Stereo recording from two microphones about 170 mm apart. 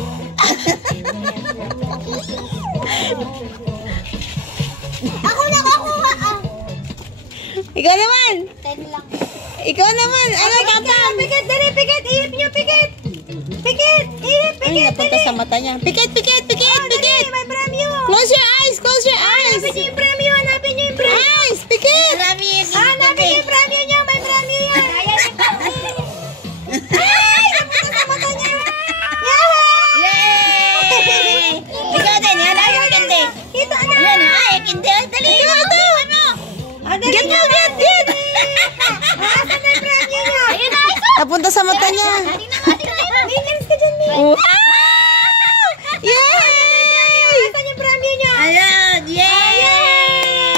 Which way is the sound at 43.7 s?
30° left (ahead or behind).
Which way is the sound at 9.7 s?
30° left (ahead or behind).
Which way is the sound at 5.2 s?
15° left (ahead or behind).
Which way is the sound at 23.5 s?
30° left (ahead or behind).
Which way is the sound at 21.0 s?
30° left (ahead or behind).